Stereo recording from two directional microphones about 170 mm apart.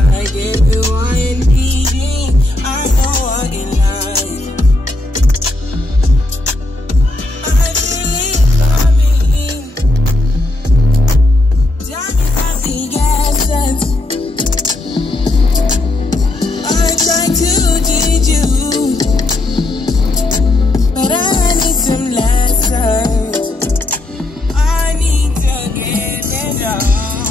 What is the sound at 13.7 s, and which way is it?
Music, 30° left (ahead or behind).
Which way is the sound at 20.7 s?
25° left (ahead or behind).